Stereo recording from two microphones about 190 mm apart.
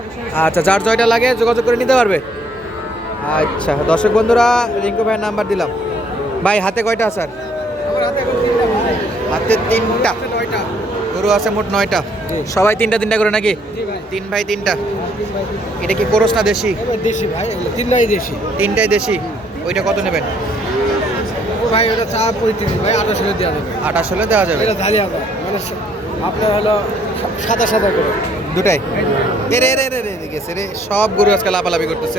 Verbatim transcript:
আচ্ছা, যার জয়টা লাগে যোগাযোগ করে নিতে পারবে। আচ্ছা দর্শক বন্ধুরা, রিঙ্কু ভাইয়ের নাম্বার দিলাম। ভাই হাতে কয়টা আছে? হাতে তিনটা গরু আছে, মোট নয়টা। সবাই তিনটা তিনটা করে নাকি? তিন ভাই তিনটা। এটা কি কোরস না দেশি? দেশি ভাই, তিনটাই দেশি। তিনটাই দেশি। ওইটা কত নেবেন ভাই? ওটা চা পঁয়ত্রিশ ভাই, আঠাশ হলে দেওয়া যাবে। আঠাশ হলে দেওয়া যাবে। এটা ঢালি হবে মানে আপনার হলো সাদা সাদা করে দুটাই। এ রে রে রে রে গেছে রে, সব গরু আজকে লাফালাফি করতেছে রে।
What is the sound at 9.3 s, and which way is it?
Speech, 10° left (ahead or behind).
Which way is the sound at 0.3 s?
10° left (ahead or behind).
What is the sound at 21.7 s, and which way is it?
Speech, 35° left (ahead or behind).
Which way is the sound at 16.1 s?
Centre (ahead or behind).